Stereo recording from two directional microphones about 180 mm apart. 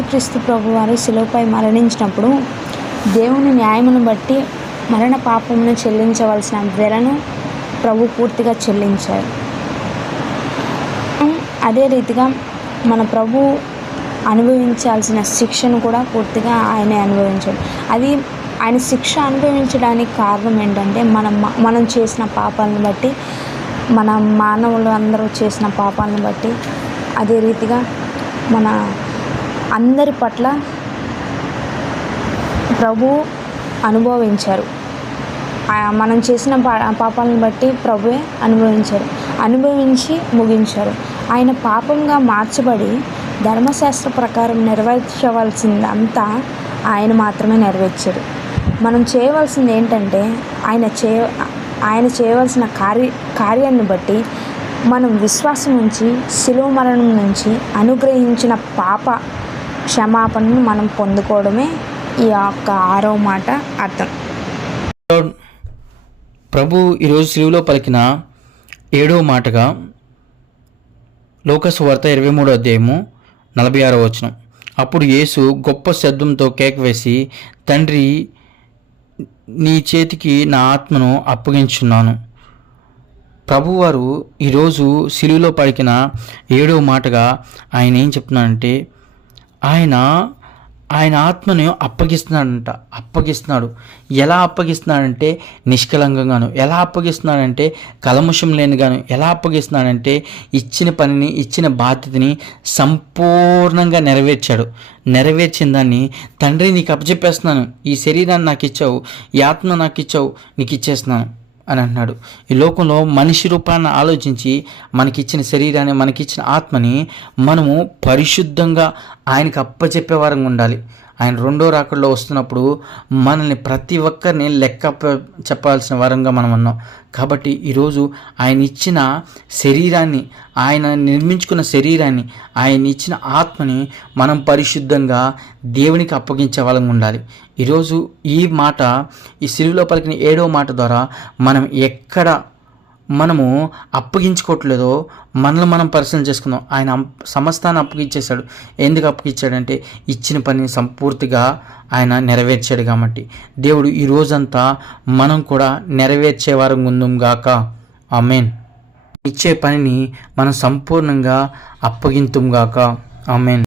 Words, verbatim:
క్రీస్తు ప్రభువారు శిలువపై మరణించినప్పుడు దేవుని న్యాయమును బట్టి మరణ పాపమును చెల్లించవలసిన వెలను ప్రభు పూర్తిగా చెల్లించారు. అదే రీతిగా మన ప్రభు అనుభవించాల్సిన శిక్షను కూడా పూర్తిగా ఆయనే అనుభవించాడు. అది ఆయన శిక్ష అనుభవించడానికి కారణం ఏంటంటే మనం మనం చేసిన పాపాలను బట్టి, మన మానవులు అందరూ చేసిన పాపాలను బట్టి, అదే రీతిగా మన అందరి పట్ల ప్రభు అనుభవించారు. మనం చేసిన పా పాపాలను బట్టి ప్రభువే అనుభవించారు, అనుభవించి ముగించారు. ఆయన పాపంగా మార్చబడి ధర్మశాస్త్ర ప్రకారం నెరవేర్చవలసిందంతా ఆయన మాత్రమే నెరవేర్చారు. మనం చేయవలసింది ఏంటంటే ఆయన చే ఆయన చేయవలసిన కార్య కార్యాన్ని బట్టి మనం విశ్వాసం నుంచి శిలువ మరణం నుంచి అనుగ్రహించిన పాప క్షమాపణను మనం పొందుకోవడమే ఈ యొక్క ఆరో మాట అర్థం. ప్రభు ఈరోజు శిలువలో పలికిన ఏడో మాటగా లోక సువార్త ఇరవై మూడో అధ్యాయము నలభై ఆరో వచనం. అప్పుడు యేసు గొప్ప శబ్దంతో కేక వేసి, తండ్రి, నీ చేతికి నా ఆత్మను అప్పగించున్నాను. ప్రభువారు ఈరోజు శిలువలో పలికిన ఏడో మాటగా ఆయన ఏం చెప్తున్నాడంటే ఆయన ఆయన ఆత్మను అప్పగిస్తున్నాడంట. అప్పగిస్తున్నాడు. ఎలా అప్పగిస్తున్నాడంటే నిష్కలంకంగాను. ఎలా అప్పగిస్తున్నాడంటే కల్మషం లేనిగాను. ఎలా అప్పగిస్తున్నాడంటే ఇచ్చిన పనిని, ఇచ్చిన బాధ్యతని సంపూర్ణంగా నెరవేర్చాడు. నెరవేర్చిన దాన్ని తండ్రి నీకు అప్పచెప్పేస్తున్నాను, ఈ శరీరాన్ని నాకు ఇచ్చావు, ఈ ఆత్మ నాకు ఇచ్చావు, నీకు ఇచ్చేస్తున్నాను అని అన్నాడు. ఈ లోకంలో మనిషి రూపాన్ని ఆలోచించి మనకిచ్చిన శరీరాన్ని, మనకిచ్చిన ఆత్మని మనము పరిశుద్ధంగా ఆయనకు అప్పచెప్పే వారంగా ఉండాలి. ఆయన రెండో రాకడలో వస్తున్నప్పుడు మనల్ని ప్రతి ఒక్కరిని లెక్క చెప్పాల్సిన వారంగా మనం ఉన్నాం. కాబట్టి ఈరోజు ఆయన ఇచ్చిన శరీరాన్ని, ఆయన నిర్మించుకున్న శరీరాన్ని, ఆయన ఇచ్చిన ఆత్మని మనం పరిశుద్ధంగా దేవునికి అప్పగించే వాళ్ళంగా ఉండాలి. ఈరోజు ఈ మాట, ఈ శిలువలో పలికిన ఏడో మాట ద్వారా మనం ఎక్కడ మనము అప్పగించుకోవట్లేదో మనల్ని మనం పరిశీలన చేసుకుందాం. ఆయన సమస్తాన్ని అప్పగించేశాడు. ఎందుకు అప్పగించాడంటే ఇచ్చిన పనిని సంపూర్తిగా ఆయన నెరవేర్చాడు. కాబట్టి దేవుడు ఈ రోజంతా మనం కూడా నెరవేర్చే వారం ఉందాం గాక. ఆమేన్. ఇచ్చే పనిని మనం సంపూర్ణంగా అప్పగింతుం గాక. ఆమేన్.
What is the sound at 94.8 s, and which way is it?
Speech, 20° right (ahead or behind).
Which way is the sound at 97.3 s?
30° right (ahead or behind).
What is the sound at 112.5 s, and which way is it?
Speech, 35° right (ahead or behind).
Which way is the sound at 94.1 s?
5° left (ahead or behind).